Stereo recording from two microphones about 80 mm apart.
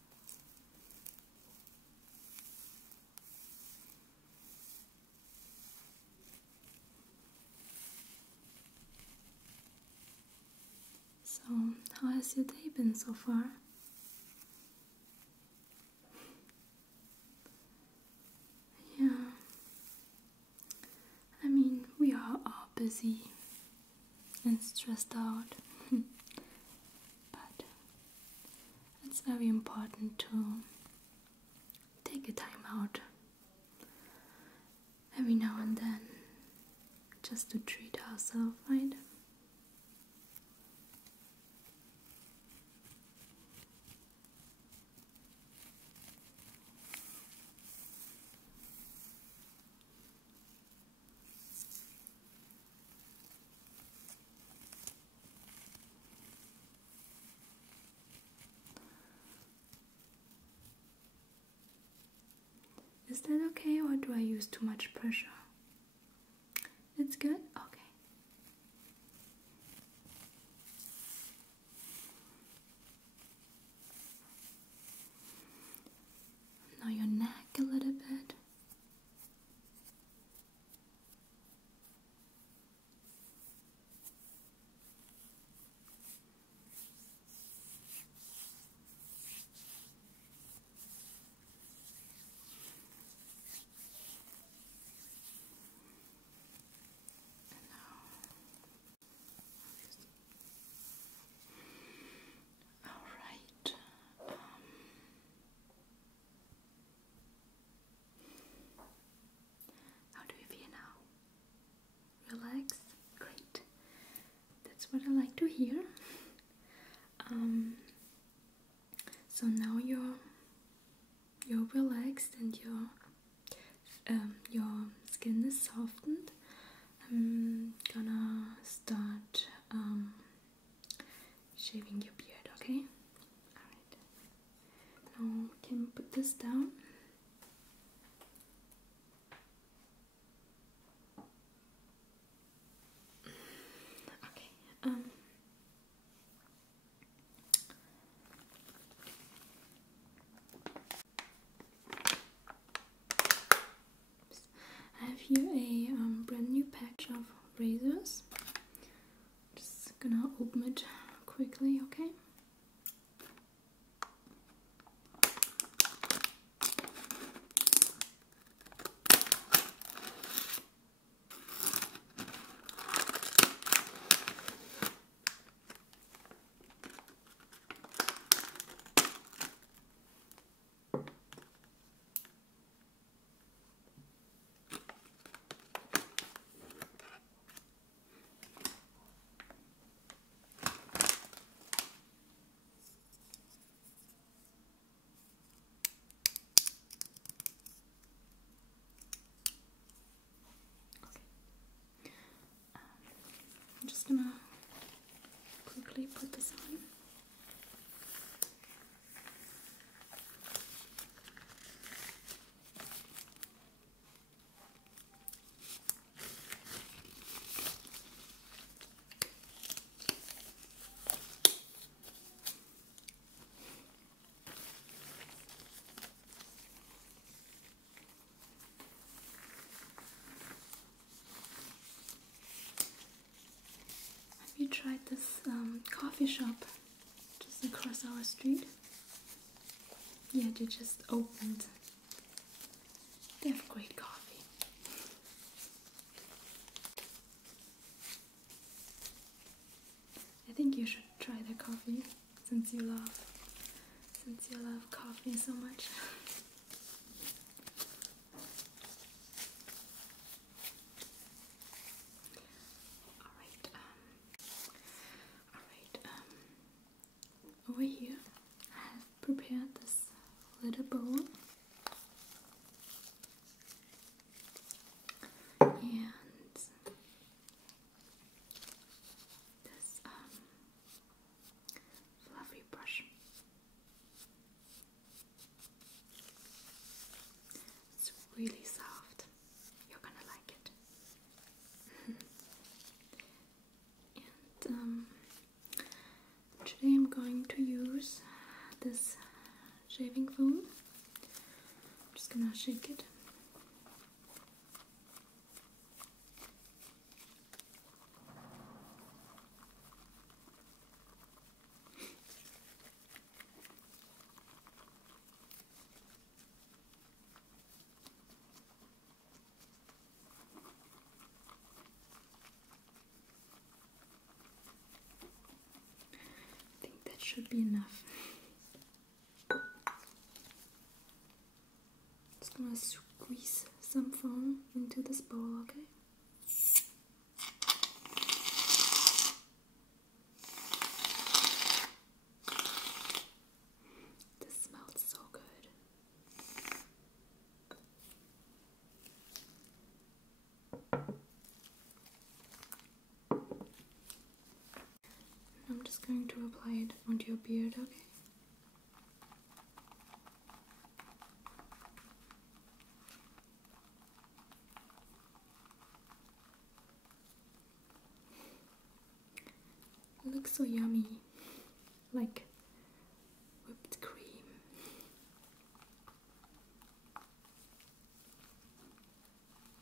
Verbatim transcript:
So, how has your day been so far? Yeah, I mean, we are all busy and stressed out, but it's very important to take a time out every now and then just to treat ourselves, right? Is that okay, or do I use too much pressure? It's good? Okay. Now your neck a little bit. Relaxed? Great. That's what I like to hear. Um, so now you're you're relaxed and your um, your skin is softened. I'm gonna start um, shaving your beard. Okay. All right. Now can you put this down? Um, I have here a um, brand new package of razors. Just gonna open it quickly, okay? Okay. Um, I'm just gonna quickly put this on. You tried this um, coffee shop just across our street? Yeah, they just opened. They have great coffee. I think you should try their coffee since you love since you love coffee so much. Over here, I have prepared this little bowl, and this um, fluffy brush. It's really soft. You're gonna like it. and um, Today I'm going to use this shaving foam. I'm just gonna shake it. Should be enough. Just gonna squeeze some foam into this bowl, okay? This smells so good. I'm just going to apply it onto your beard, okay? It looks so yummy, like whipped cream.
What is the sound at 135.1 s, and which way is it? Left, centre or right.
Speech, centre.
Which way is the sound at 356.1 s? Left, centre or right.
Centre.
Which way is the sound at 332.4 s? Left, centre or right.
Centre.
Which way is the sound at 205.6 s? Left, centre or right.
Centre.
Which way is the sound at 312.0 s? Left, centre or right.
Centre.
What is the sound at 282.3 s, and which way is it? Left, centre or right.
Whispering, centre.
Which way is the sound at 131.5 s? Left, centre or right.
Centre.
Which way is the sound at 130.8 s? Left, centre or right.
Centre.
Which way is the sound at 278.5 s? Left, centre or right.
Centre.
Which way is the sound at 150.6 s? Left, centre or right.
Right.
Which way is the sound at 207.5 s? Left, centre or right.
Left.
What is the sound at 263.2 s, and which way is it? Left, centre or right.
Whispering, centre.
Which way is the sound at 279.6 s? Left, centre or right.
Centre.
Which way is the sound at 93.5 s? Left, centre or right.
Centre.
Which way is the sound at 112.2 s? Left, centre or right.
Centre.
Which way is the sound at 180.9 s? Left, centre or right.
Centre.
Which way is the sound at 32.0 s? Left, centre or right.
Centre.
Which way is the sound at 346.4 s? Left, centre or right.
Centre.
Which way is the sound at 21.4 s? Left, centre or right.
Centre.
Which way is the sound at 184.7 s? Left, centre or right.
Centre.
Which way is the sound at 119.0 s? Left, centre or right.
Centre.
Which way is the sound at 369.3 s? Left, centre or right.
Centre.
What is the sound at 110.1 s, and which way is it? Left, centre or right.
Whispering, centre.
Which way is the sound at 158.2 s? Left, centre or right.
Centre.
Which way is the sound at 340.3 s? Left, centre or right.
Centre.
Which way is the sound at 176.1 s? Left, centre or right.
Centre.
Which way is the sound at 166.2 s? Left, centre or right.
Centre.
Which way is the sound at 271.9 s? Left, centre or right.
Centre.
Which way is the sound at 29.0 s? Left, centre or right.
Centre.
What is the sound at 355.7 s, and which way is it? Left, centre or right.
Whispering, centre.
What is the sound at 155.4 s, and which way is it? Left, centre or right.
Whispering, centre.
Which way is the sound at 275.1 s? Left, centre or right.
Centre.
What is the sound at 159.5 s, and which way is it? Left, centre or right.
Whispering, centre.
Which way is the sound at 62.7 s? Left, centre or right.
Centre.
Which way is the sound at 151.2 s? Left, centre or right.
Centre.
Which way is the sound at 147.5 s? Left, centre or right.
Centre.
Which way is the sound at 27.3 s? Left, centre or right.
Centre.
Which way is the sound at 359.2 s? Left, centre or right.
Centre.